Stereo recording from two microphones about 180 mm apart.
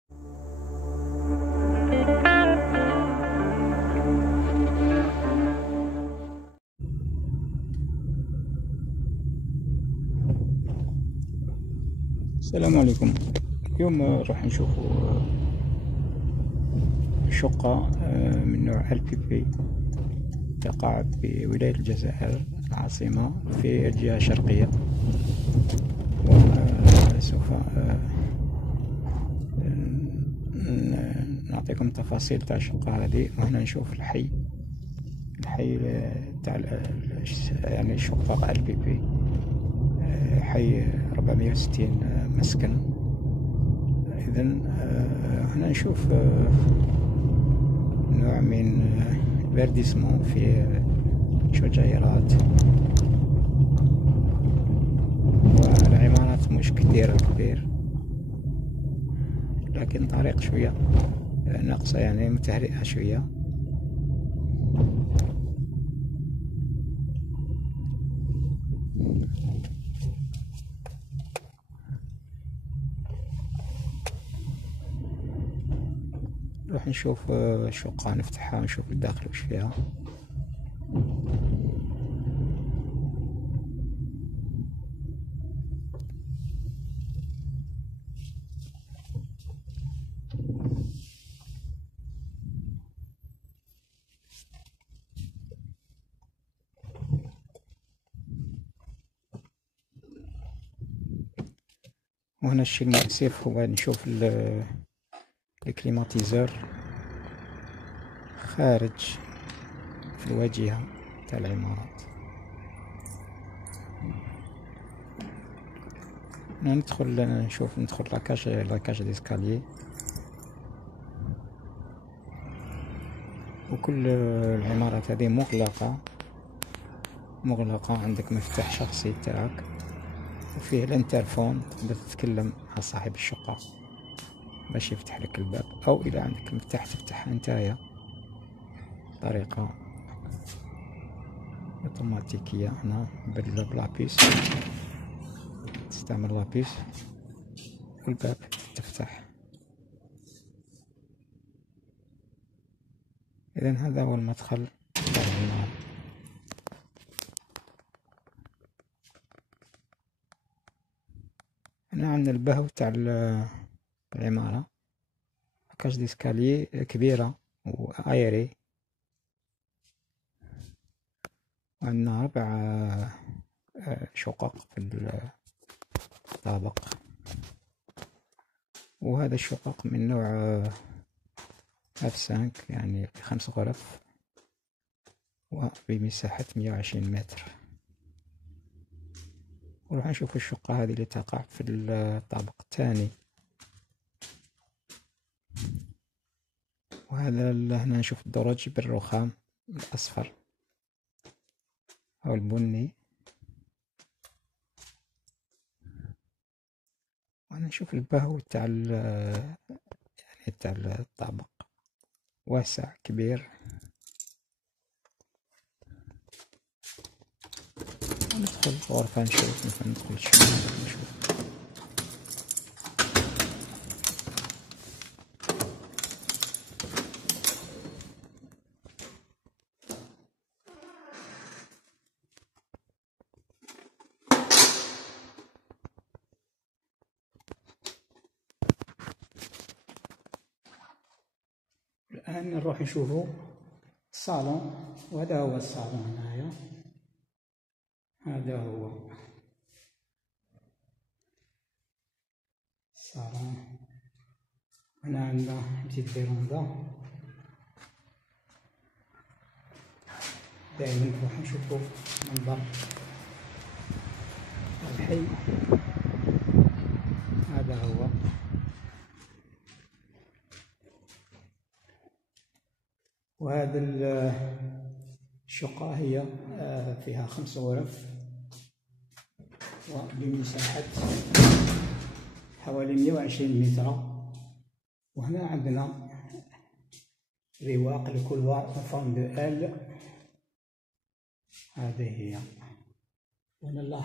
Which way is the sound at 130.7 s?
55° left (ahead or behind).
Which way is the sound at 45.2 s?
55° left (ahead or behind).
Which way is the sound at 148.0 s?
60° left (ahead or behind).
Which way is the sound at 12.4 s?
40° left (ahead or behind).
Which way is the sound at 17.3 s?
50° left (ahead or behind).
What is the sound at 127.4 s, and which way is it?
Speech, 55° left (ahead or behind).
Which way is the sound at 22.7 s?
50° left (ahead or behind).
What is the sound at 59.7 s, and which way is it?
Speech, 55° left (ahead or behind).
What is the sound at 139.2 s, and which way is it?
Speech, 55° left (ahead or behind).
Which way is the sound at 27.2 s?
55° left (ahead or behind).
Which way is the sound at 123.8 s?
55° left (ahead or behind).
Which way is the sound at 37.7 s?
55° left (ahead or behind).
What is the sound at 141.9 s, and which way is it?
Speech, 55° left (ahead or behind).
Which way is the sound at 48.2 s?
55° left (ahead or behind).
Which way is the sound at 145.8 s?
55° left (ahead or behind).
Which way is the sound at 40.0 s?
50° left (ahead or behind).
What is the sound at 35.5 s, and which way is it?
Speech, 45° left (ahead or behind).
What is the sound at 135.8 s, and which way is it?
Speech, 55° left (ahead or behind).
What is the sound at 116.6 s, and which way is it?
Speech, 55° left (ahead or behind).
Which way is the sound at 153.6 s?
55° left (ahead or behind).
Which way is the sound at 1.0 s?
Centre (ahead or behind).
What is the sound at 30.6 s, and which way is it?
Speech, 60° left (ahead or behind).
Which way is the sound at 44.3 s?
55° left (ahead or behind).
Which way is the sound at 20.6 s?
55° left (ahead or behind).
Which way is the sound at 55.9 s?
55° left (ahead or behind).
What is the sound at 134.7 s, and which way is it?
Speech, 55° left (ahead or behind).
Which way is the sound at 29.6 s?
60° left (ahead or behind).